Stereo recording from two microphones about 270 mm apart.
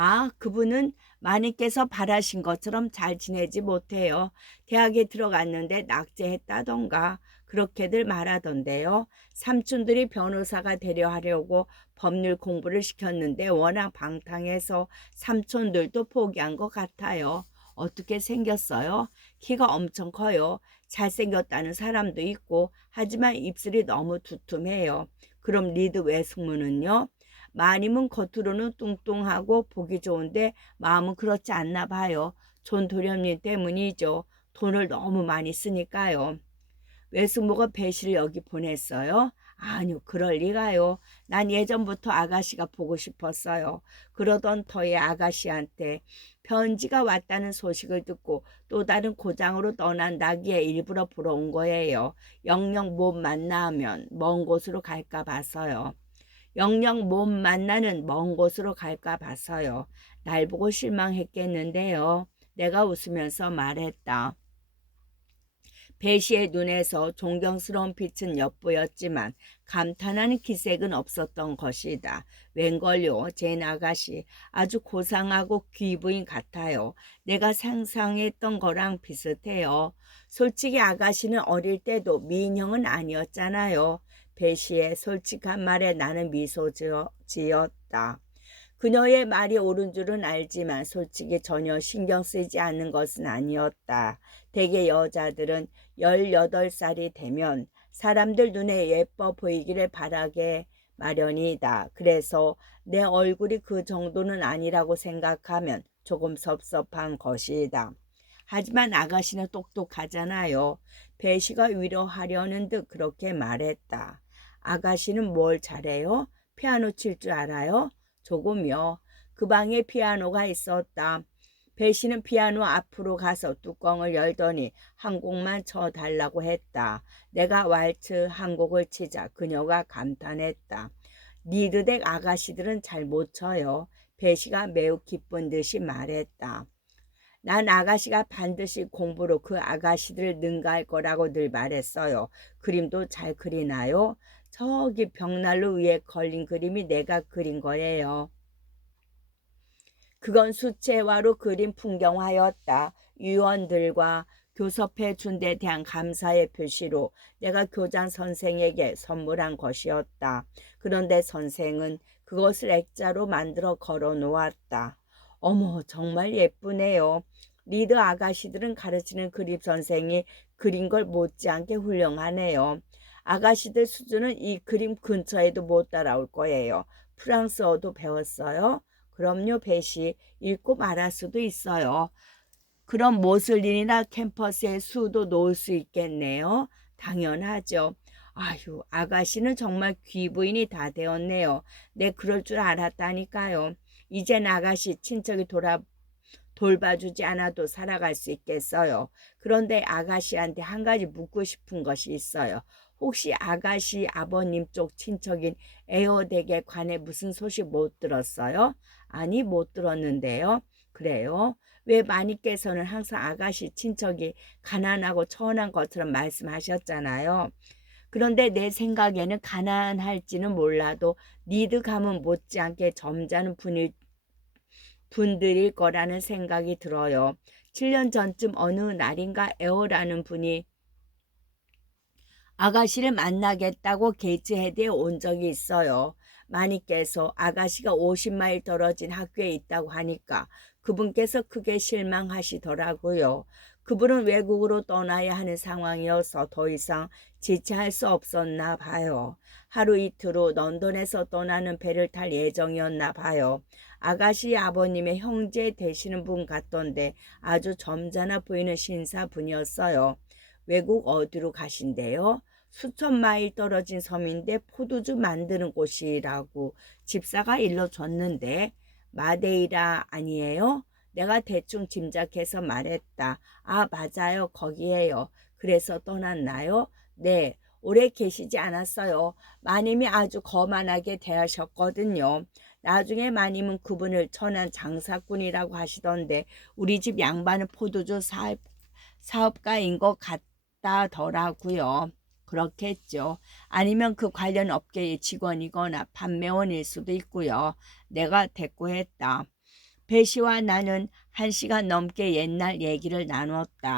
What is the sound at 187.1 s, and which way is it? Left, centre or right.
Speech, left.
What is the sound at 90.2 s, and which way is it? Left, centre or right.
Speech, centre.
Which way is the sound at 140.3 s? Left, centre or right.
Left.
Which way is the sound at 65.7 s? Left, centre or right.
Centre.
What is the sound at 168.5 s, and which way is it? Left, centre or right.
Speech, left.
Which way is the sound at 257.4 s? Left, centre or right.
Left.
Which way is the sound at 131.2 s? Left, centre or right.
Left.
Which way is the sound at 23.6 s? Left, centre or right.
Left.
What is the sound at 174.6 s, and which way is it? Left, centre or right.
Speech, left.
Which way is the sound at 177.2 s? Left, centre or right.
Left.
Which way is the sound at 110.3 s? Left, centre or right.
Left.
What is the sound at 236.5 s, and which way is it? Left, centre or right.
Speech, left.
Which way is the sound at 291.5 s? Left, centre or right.
Left.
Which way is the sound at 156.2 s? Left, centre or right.
Left.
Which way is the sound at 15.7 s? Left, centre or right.
Left.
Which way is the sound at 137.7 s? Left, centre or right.
Left.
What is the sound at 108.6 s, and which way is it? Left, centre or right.
Speech, centre.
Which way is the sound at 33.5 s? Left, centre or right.
Left.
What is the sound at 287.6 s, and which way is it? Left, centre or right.
Speech, centre.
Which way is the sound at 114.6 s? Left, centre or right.
Left.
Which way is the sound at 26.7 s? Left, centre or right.
Left.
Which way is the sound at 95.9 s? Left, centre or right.
Left.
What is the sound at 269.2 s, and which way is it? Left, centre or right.
Speech, left.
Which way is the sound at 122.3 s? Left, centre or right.
Left.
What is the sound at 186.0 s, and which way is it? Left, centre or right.
Speech, left.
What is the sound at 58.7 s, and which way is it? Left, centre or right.
Speech, left.